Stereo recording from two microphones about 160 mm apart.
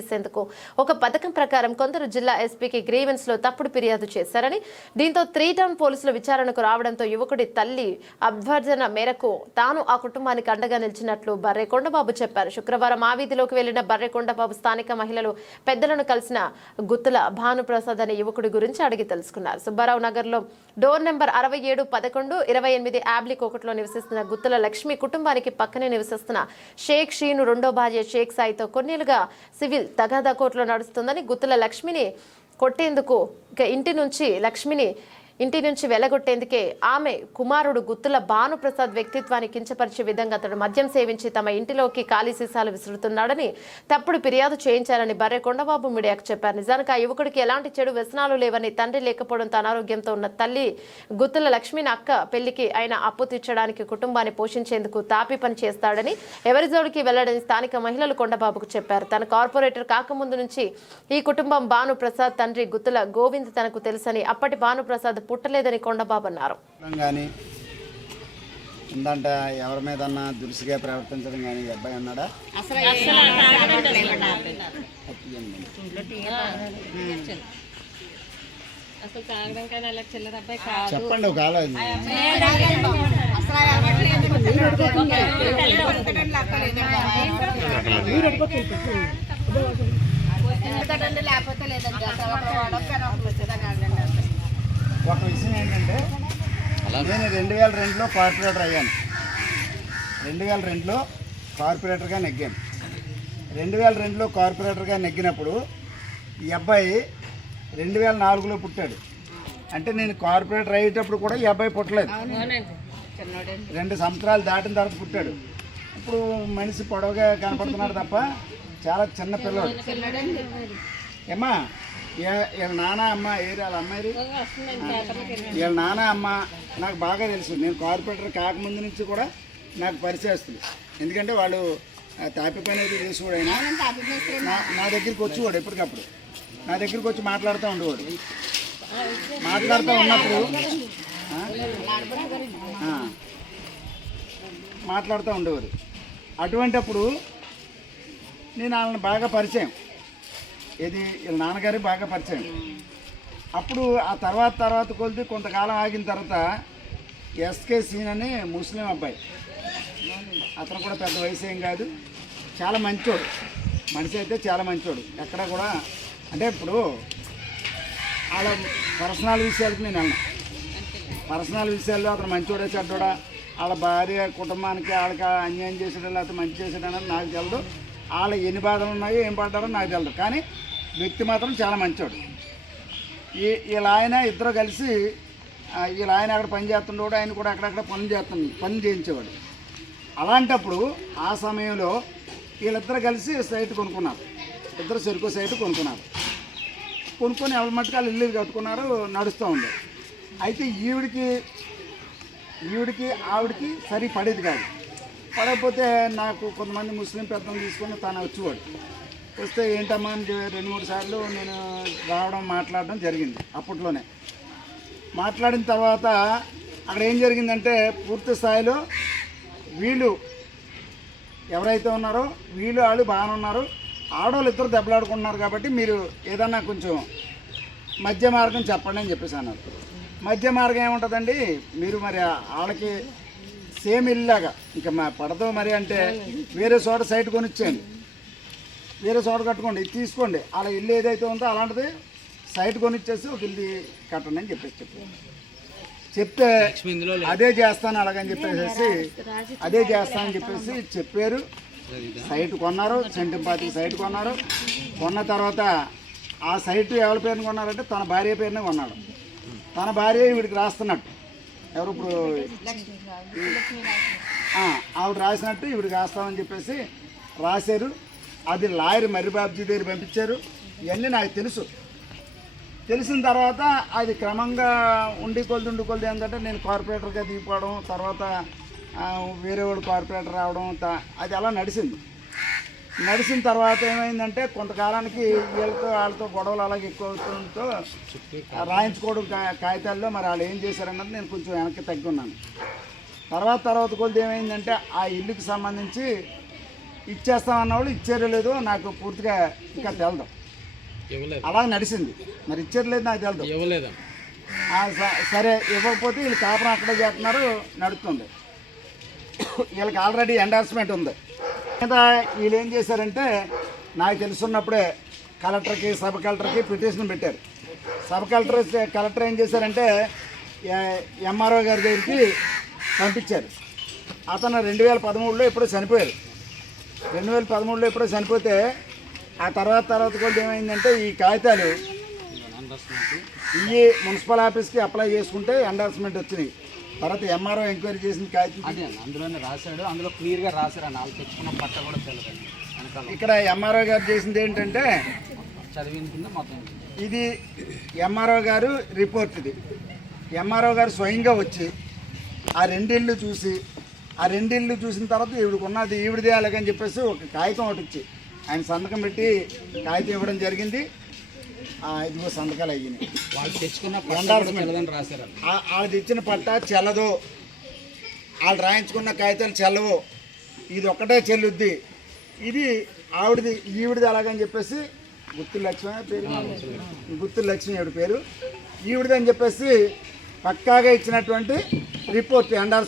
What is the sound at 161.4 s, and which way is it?
Speech, 5° right (ahead or behind).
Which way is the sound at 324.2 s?
5° right (ahead or behind).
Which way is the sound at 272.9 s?
10° right (ahead or behind).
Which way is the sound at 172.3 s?
10° right (ahead or behind).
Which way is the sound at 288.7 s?
5° right (ahead or behind).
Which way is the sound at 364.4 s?
80° right.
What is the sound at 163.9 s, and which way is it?
Speech, 10° left (ahead or behind).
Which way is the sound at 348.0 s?
Centre (ahead or behind).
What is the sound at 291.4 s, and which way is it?
Speech, 5° right (ahead or behind).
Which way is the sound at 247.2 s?
10° right (ahead or behind).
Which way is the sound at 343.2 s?
5° right (ahead or behind).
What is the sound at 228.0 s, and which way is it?
Speech, 15° right (ahead or behind).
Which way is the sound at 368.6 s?
75° right (ahead or behind).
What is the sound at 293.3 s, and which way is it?
Speech, 10° right (ahead or behind).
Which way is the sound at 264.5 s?
10° right (ahead or behind).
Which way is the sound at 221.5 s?
10° right (ahead or behind).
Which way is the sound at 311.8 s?
15° left (ahead or behind).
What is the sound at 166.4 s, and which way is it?
Speech, centre (ahead or behind).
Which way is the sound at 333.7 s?
10° right (ahead or behind).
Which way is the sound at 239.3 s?
10° right (ahead or behind).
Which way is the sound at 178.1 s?
10° right (ahead or behind).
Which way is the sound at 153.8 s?
Centre (ahead or behind).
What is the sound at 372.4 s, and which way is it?
Speech, 70° right (ahead or behind).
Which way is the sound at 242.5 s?
5° right (ahead or behind).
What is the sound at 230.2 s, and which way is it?
Speech, 10° right (ahead or behind).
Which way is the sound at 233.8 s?
10° right (ahead or behind).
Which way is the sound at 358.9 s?
5° left (ahead or behind).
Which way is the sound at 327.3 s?
Centre (ahead or behind).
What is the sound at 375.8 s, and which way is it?
Speech, 10° right (ahead or behind).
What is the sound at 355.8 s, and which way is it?
A man's voice, 10° right (ahead or behind).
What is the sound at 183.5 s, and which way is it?
Speech, 5° right (ahead or behind).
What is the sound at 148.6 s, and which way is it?
Speech, 5° right (ahead or behind).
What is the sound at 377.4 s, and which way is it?
Speech, 10° right (ahead or behind).